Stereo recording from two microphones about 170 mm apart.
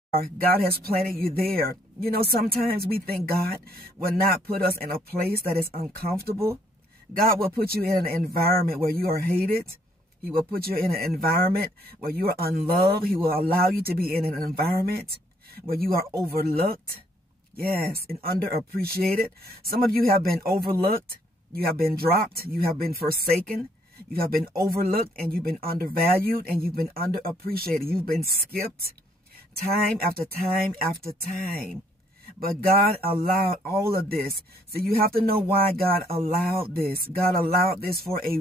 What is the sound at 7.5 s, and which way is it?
Speech, 60° right (ahead or behind).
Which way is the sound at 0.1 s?
60° right (ahead or behind).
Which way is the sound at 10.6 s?
65° right (ahead or behind).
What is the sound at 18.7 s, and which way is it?
Speech, 65° right (ahead or behind).